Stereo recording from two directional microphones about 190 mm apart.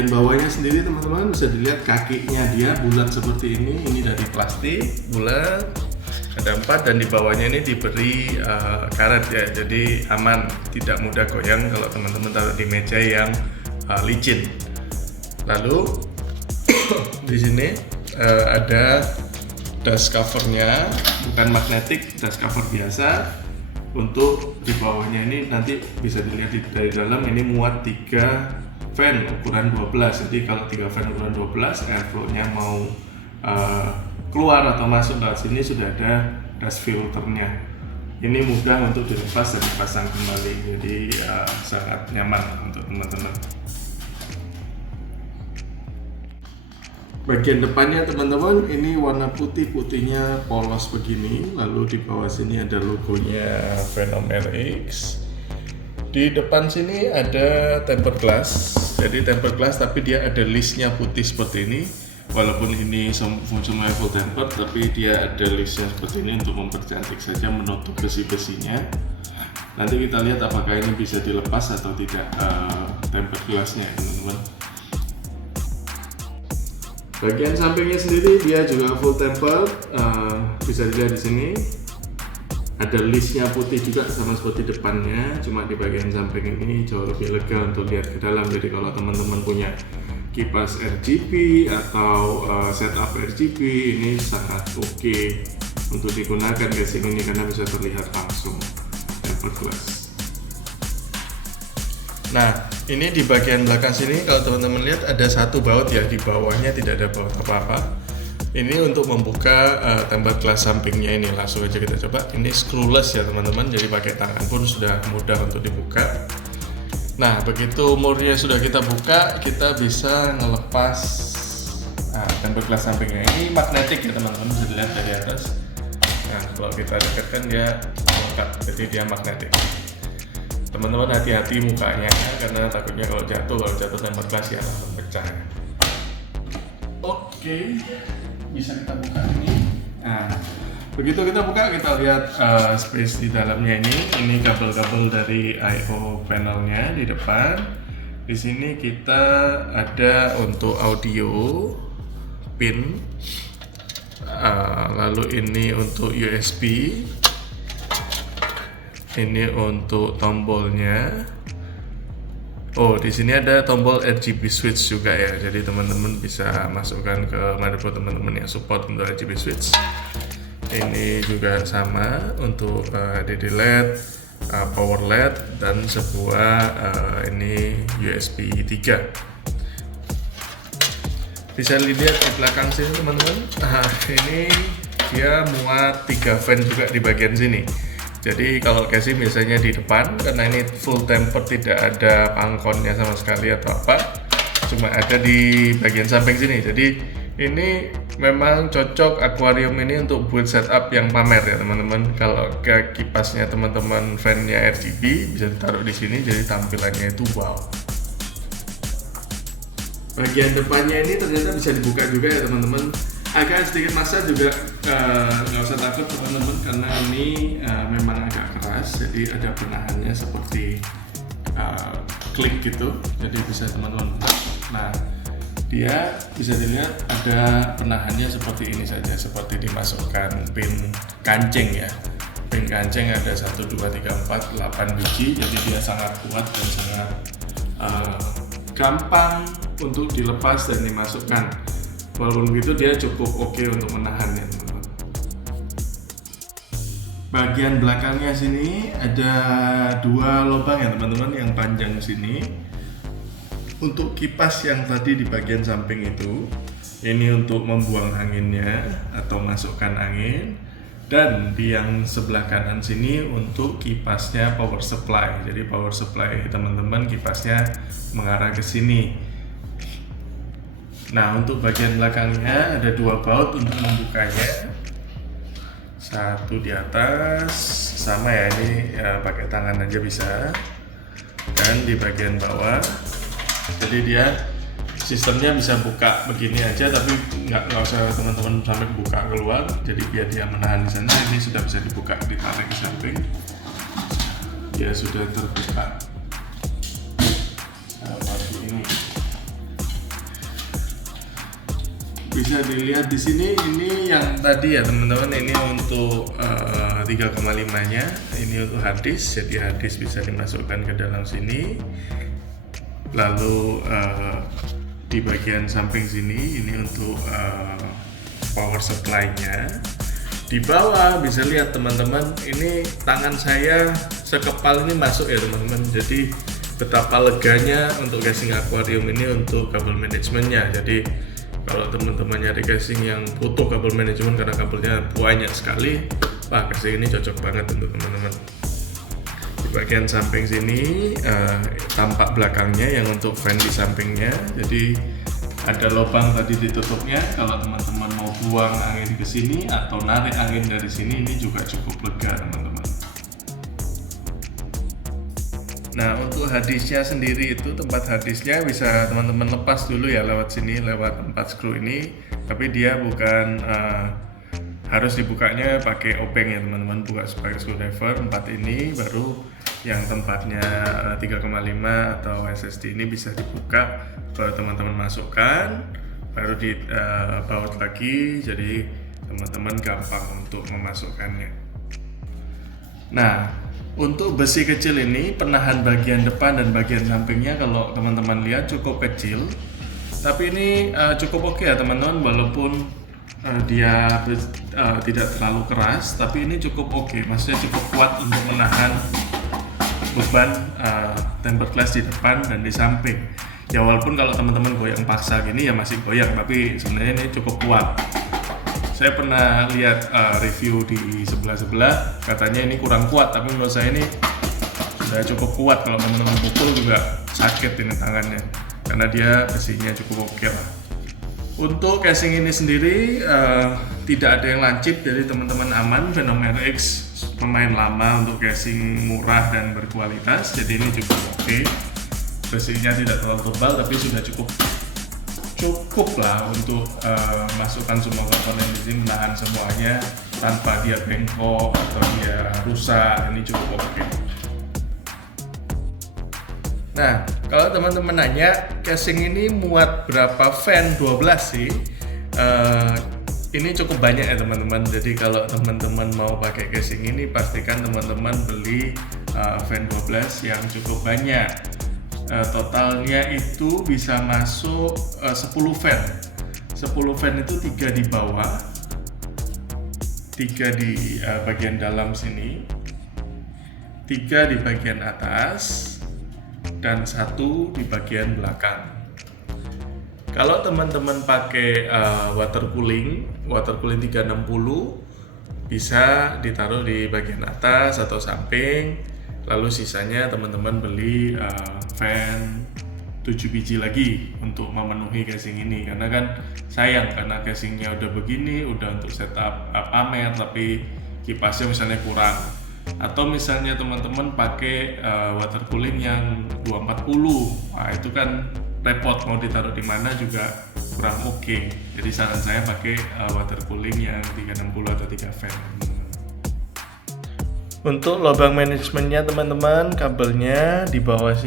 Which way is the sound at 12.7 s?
85° left.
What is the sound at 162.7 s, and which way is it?
A man's voice, 60° left (ahead or behind).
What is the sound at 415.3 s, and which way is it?
Speech, 55° left (ahead or behind).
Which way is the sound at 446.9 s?
55° left (ahead or behind).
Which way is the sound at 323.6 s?
60° left (ahead or behind).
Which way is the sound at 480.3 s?
60° left (ahead or behind).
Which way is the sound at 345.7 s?
40° left (ahead or behind).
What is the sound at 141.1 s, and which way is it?
Speech, 35° left (ahead or behind).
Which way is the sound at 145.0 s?
50° left (ahead or behind).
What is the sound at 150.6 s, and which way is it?
A man's voice, 55° left (ahead or behind).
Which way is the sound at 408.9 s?
45° left (ahead or behind).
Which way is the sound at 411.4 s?
45° left (ahead or behind).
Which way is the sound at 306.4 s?
65° left (ahead or behind).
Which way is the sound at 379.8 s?
60° left (ahead or behind).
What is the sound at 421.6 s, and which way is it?
Speech, 60° left (ahead or behind).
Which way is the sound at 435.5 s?
Centre (ahead or behind).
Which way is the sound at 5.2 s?
65° left (ahead or behind).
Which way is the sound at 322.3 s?
Centre (ahead or behind).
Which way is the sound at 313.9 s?
60° left (ahead or behind).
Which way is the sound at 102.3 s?
50° left (ahead or behind).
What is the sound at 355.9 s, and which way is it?
Speech, 55° left (ahead or behind).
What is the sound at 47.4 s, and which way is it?
Speech, 30° left (ahead or behind).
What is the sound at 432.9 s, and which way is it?
Speech, centre (ahead or behind).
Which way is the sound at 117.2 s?
40° left (ahead or behind).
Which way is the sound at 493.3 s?
55° left (ahead or behind).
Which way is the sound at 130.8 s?
40° left (ahead or behind).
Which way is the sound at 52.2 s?
30° left (ahead or behind).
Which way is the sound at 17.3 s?
60° left (ahead or behind).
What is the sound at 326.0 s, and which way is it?
Speech, 60° left (ahead or behind).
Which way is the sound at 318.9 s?
Centre (ahead or behind).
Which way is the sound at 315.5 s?
50° left (ahead or behind).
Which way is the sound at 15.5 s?
85° left.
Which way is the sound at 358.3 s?
55° left (ahead or behind).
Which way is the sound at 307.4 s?
65° left (ahead or behind).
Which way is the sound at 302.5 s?
35° left (ahead or behind).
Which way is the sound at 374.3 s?
65° left (ahead or behind).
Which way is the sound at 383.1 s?
50° left (ahead or behind).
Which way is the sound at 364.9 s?
55° left (ahead or behind).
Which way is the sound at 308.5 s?
65° left (ahead or behind).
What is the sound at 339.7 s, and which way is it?
Speech, 65° left (ahead or behind).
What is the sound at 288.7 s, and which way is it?
A man's voice, 45° left (ahead or behind).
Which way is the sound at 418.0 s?
60° left (ahead or behind).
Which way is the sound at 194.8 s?
50° left (ahead or behind).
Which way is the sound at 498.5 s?
50° left (ahead or behind).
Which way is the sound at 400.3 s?
50° left (ahead or behind).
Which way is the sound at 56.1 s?
40° left (ahead or behind).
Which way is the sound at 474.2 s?
60° left (ahead or behind).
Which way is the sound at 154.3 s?
60° left (ahead or behind).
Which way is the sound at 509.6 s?
50° left (ahead or behind).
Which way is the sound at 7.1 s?
75° left (ahead or behind).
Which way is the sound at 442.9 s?
55° left (ahead or behind).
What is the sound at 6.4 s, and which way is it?
Speech, 90° left.